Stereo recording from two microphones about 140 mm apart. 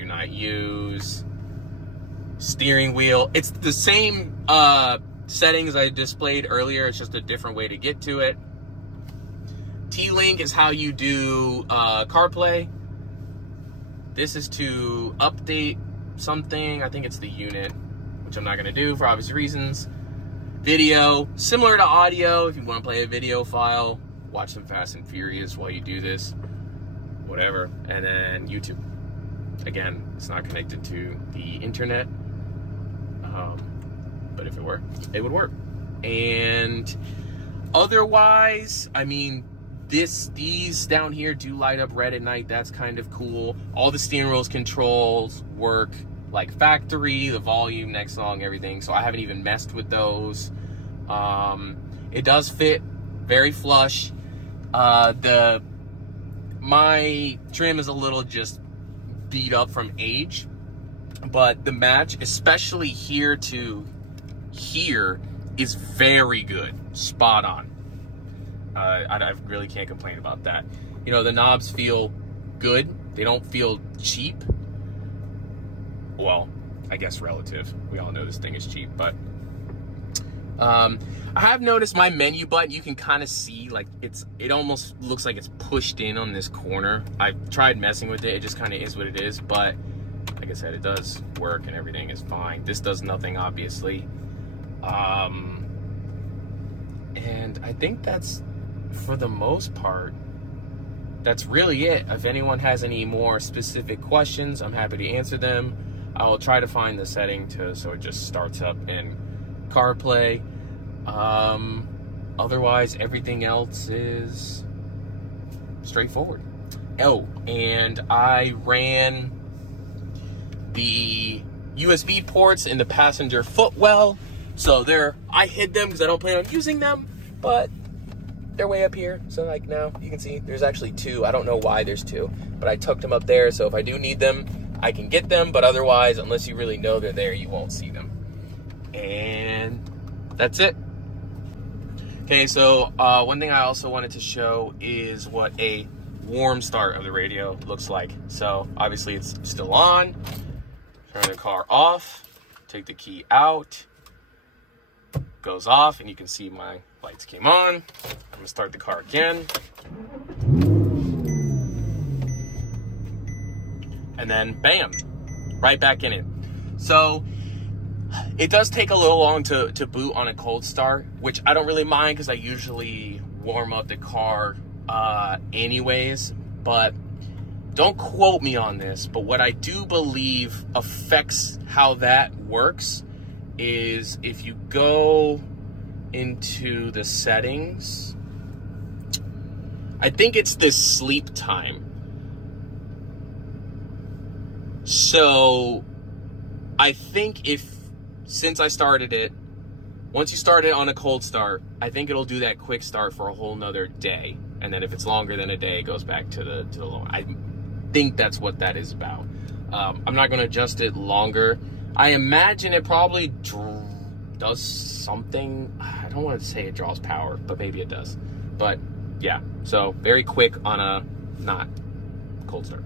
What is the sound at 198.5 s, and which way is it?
Speech, 55° right (ahead or behind).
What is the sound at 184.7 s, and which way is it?
Speech, 85° right.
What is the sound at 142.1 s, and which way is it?
Speech, 75° right (ahead or behind).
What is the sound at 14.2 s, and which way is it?
Speech, 55° right (ahead or behind).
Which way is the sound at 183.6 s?
75° right (ahead or behind).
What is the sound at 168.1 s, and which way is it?
A man's voice, 70° right (ahead or behind).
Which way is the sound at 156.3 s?
50° right (ahead or behind).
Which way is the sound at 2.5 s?
55° right (ahead or behind).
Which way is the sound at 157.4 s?
60° right (ahead or behind).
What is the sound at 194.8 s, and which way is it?
Speech, 60° right (ahead or behind).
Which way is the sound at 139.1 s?
55° right (ahead or behind).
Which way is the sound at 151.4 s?
55° right (ahead or behind).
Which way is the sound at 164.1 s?
55° right (ahead or behind).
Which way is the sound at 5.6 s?
45° right (ahead or behind).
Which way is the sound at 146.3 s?
50° right (ahead or behind).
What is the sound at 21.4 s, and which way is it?
Speech, 45° right (ahead or behind).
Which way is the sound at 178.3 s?
60° right (ahead or behind).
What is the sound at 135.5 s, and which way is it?
Speech, 70° right (ahead or behind).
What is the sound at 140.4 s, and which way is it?
Speech, 40° right (ahead or behind).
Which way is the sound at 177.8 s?
60° right (ahead or behind).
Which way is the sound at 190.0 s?
90° right.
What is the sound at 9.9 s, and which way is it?
Speech, 45° right (ahead or behind).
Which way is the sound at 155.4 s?
60° right (ahead or behind).